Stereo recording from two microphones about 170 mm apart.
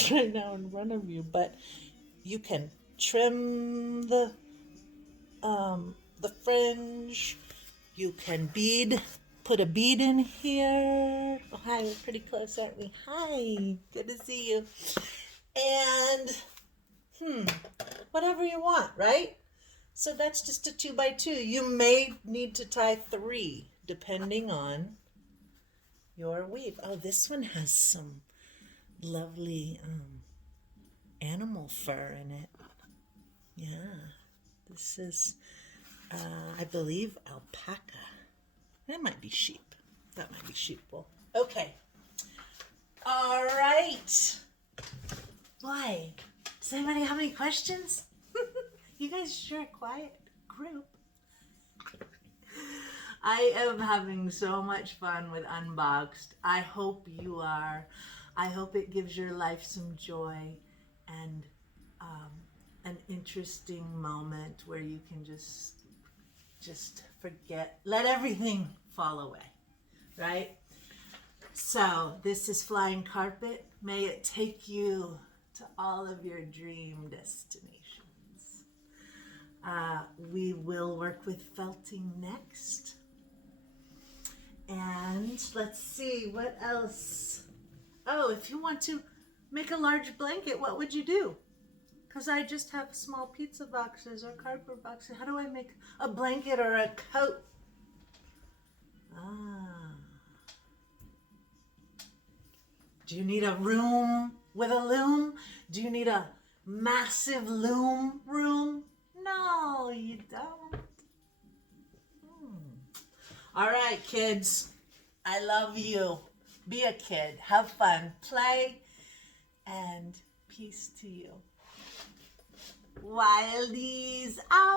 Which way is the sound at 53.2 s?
25° right (ahead or behind).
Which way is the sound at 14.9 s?
45° right (ahead or behind).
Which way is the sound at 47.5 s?
30° right (ahead or behind).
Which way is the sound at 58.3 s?
25° right (ahead or behind).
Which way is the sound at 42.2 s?
35° right (ahead or behind).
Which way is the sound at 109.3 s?
25° right (ahead or behind).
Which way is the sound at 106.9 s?
30° right (ahead or behind).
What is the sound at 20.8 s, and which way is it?
Speech, 35° right (ahead or behind).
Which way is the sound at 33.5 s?
45° right (ahead or behind).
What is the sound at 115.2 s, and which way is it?
A man's voice, 35° right (ahead or behind).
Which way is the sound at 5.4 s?
35° right (ahead or behind).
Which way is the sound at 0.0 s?
40° right (ahead or behind).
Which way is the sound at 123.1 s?
25° right (ahead or behind).